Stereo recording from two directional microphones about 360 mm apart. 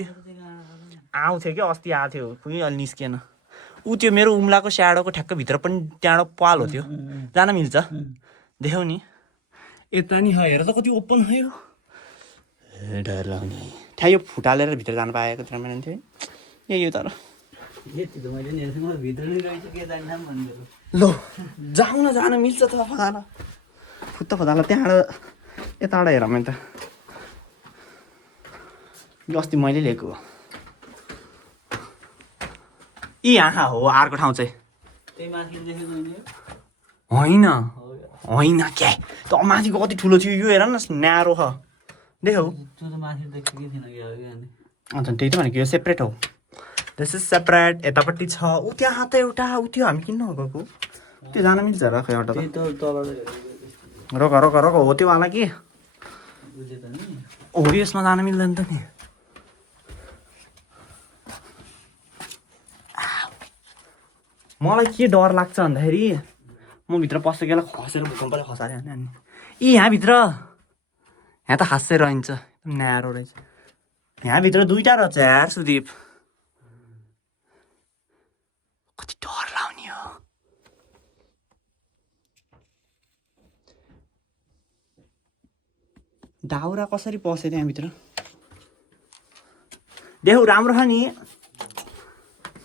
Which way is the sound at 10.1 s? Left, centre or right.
Centre.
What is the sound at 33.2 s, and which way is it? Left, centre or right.
Speech, centre.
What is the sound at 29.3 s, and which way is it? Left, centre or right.
Speech, centre.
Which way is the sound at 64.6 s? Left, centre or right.
Centre.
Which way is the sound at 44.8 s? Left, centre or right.
Centre.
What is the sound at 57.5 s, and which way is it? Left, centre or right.
Speech, centre.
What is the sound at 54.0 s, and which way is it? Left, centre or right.
Speech, centre.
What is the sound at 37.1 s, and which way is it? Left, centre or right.
Speech, centre.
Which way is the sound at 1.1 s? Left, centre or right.
Centre.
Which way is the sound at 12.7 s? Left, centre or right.
Centre.